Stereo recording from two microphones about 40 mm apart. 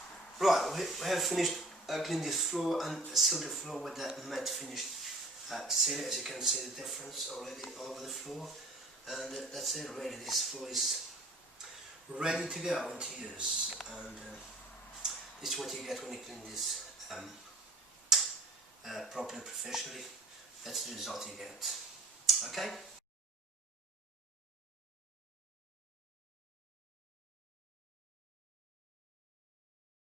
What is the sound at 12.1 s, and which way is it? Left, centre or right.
A man's voice, centre.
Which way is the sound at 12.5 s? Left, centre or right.
Centre.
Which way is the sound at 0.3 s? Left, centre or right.
Centre.